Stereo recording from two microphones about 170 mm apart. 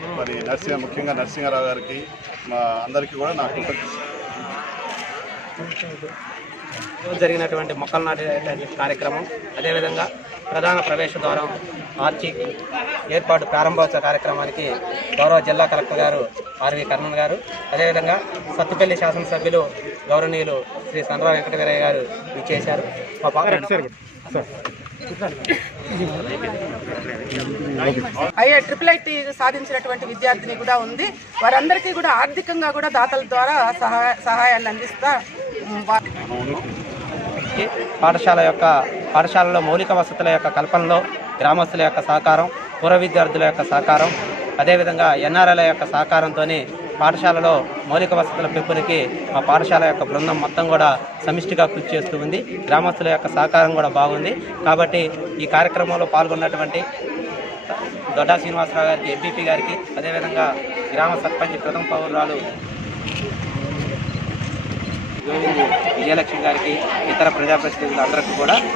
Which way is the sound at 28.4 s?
10° left (ahead or behind).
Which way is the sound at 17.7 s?
30° right (ahead or behind).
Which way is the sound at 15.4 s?
55° right (ahead or behind).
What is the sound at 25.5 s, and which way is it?
Speech, 55° right (ahead or behind).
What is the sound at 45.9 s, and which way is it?
A man's voice, 5° right (ahead or behind).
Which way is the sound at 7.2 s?
5° left (ahead or behind).